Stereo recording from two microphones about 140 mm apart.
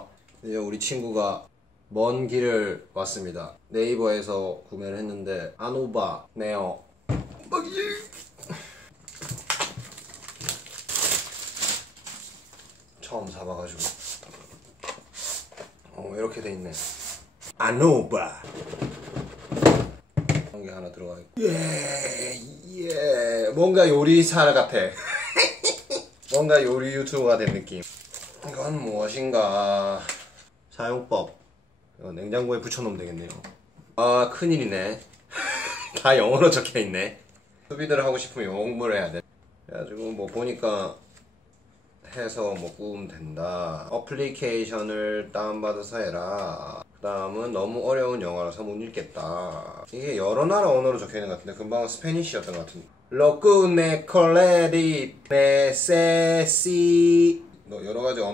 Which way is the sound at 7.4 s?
5° right (ahead or behind).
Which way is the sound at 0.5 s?
20° right (ahead or behind).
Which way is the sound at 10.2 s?
10° right (ahead or behind).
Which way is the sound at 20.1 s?
15° right (ahead or behind).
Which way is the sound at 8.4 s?
10° right (ahead or behind).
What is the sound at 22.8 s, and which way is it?
Speech, 20° right (ahead or behind).